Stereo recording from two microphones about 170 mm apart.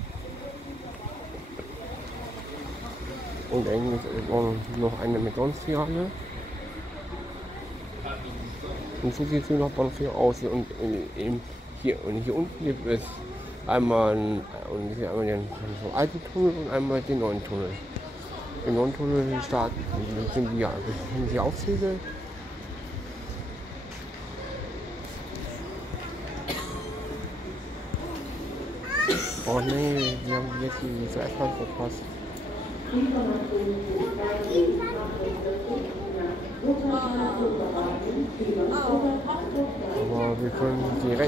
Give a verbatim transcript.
Und dann ist noch eine McDonald's-Filiale. Und so sieht es noch Bonfire aus. Und, und, hier, und hier unten gibt es einmal, und hier einmal den, den alten Tunnel und einmal den neuen Tunnel. Im neuen Tunnel starten sind die, ja, sind die Aufzüge. Oh nee, die haben jetzt die Zweifach verpasst. Aber wir können direkt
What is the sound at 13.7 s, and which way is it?
Speech, 5° right (ahead or behind).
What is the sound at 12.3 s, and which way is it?
Speech, 10° right (ahead or behind).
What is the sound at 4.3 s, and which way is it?
Speech, 15° right (ahead or behind).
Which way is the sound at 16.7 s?
10° right (ahead or behind).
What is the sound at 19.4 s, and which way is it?
Speech, 5° right (ahead or behind).